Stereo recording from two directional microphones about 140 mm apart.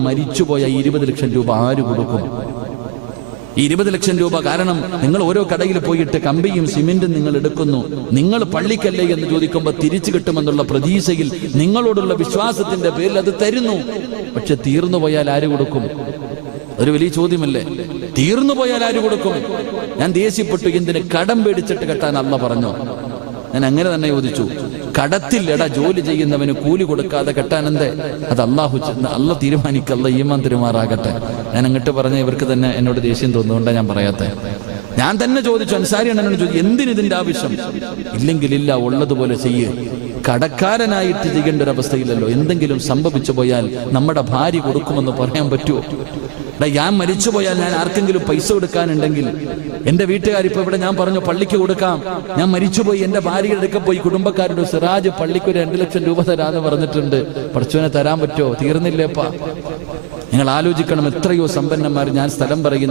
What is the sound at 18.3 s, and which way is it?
A man's voice, 10° left (ahead or behind).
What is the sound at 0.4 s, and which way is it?
A man's voice, 10° left (ahead or behind).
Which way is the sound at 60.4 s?
10° left (ahead or behind).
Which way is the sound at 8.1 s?
5° left (ahead or behind).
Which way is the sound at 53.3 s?
10° left (ahead or behind).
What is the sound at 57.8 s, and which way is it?
A man's voice, 10° left (ahead or behind).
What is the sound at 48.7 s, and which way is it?
A man's voice, 10° left (ahead or behind).